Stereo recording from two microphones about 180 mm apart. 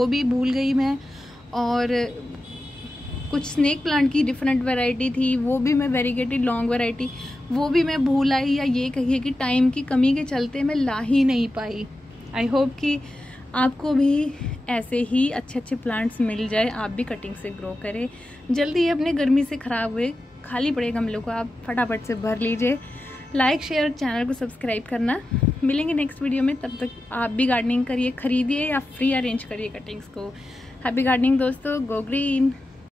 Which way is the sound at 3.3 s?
5° left (ahead or behind).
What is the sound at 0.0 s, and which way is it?
A woman's voice, centre (ahead or behind).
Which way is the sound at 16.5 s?
5° left (ahead or behind).